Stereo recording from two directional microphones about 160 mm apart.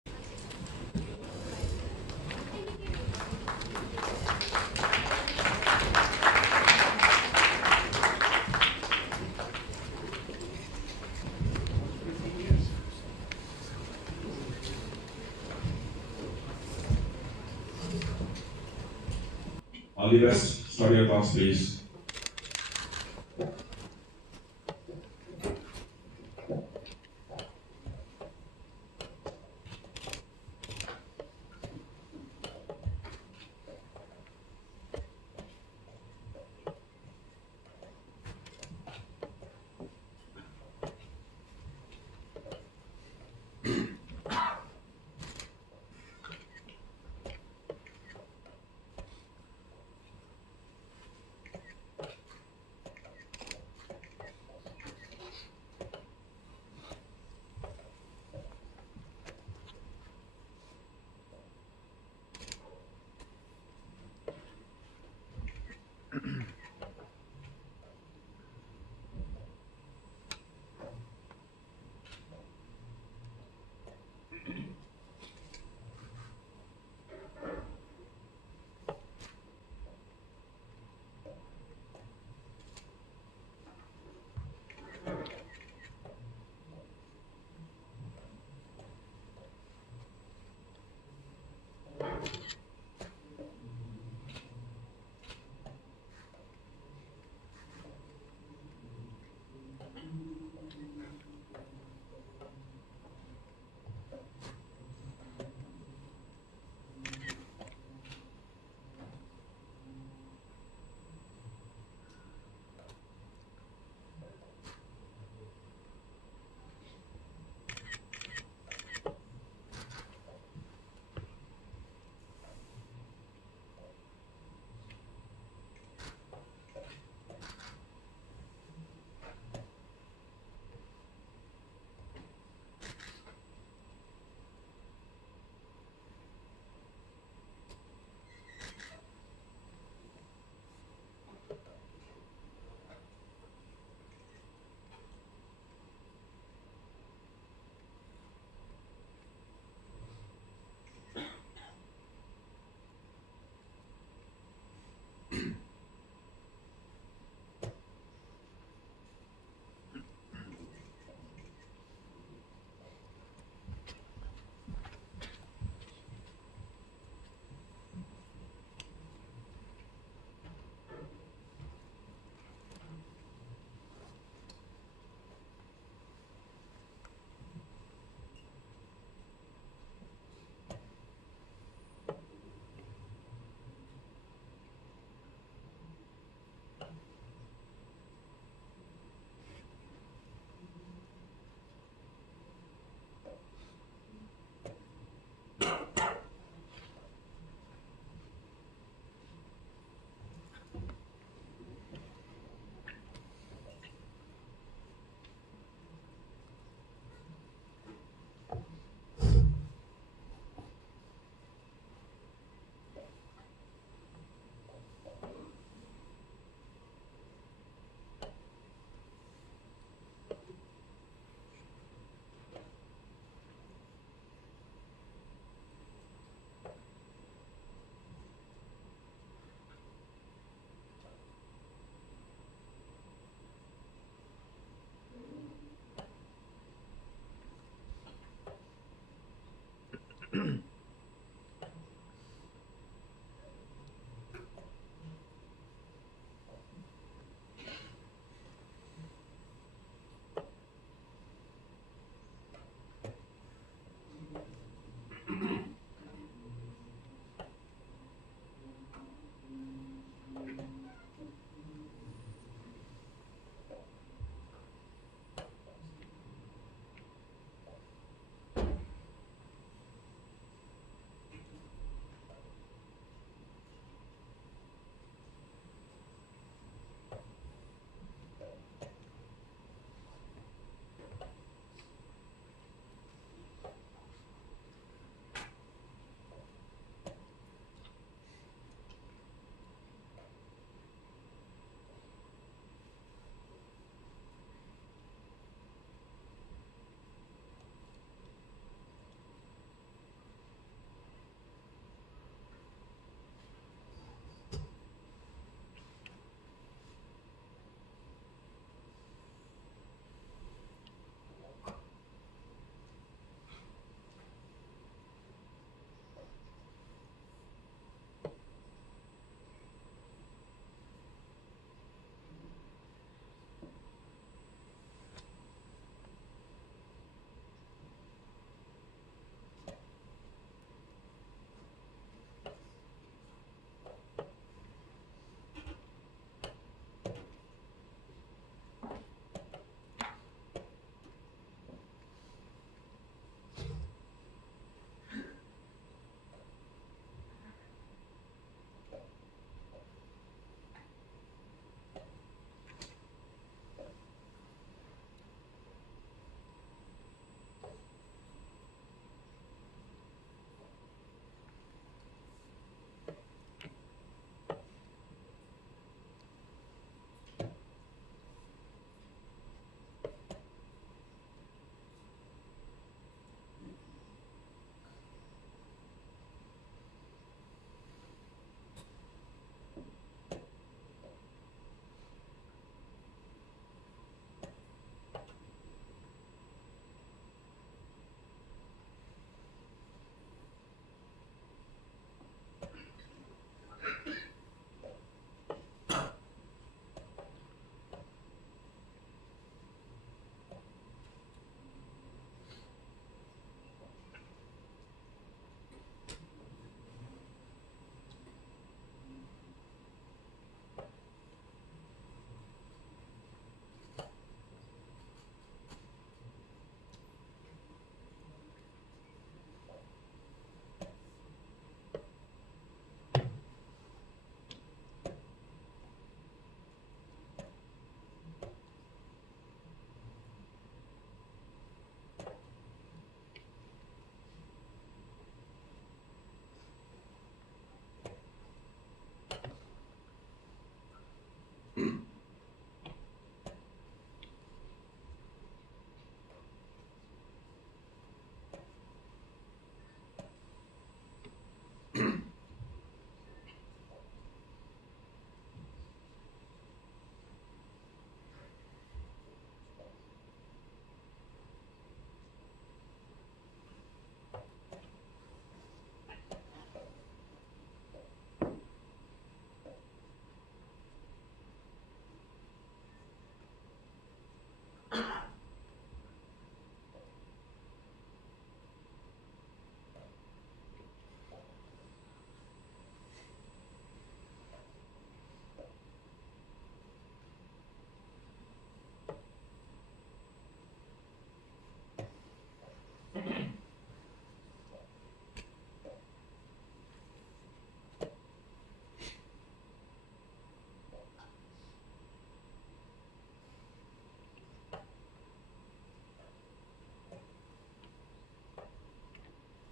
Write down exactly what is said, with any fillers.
All the best for your talks, please.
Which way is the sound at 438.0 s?
40° right (ahead or behind).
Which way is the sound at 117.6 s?
10° left (ahead or behind).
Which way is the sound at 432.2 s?
40° right (ahead or behind).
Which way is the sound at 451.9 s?
45° right (ahead or behind).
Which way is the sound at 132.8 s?
5° left (ahead or behind).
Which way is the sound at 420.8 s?
40° right (ahead or behind).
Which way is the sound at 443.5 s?
40° right (ahead or behind).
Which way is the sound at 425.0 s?
40° right (ahead or behind).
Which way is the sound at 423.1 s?
15° right (ahead or behind).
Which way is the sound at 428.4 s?
40° right (ahead or behind).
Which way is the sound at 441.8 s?
45° right (ahead or behind).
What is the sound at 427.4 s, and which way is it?
Tick, 40° right (ahead or behind).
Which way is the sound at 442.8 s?
35° right (ahead or behind).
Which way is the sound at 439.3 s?
35° left (ahead or behind).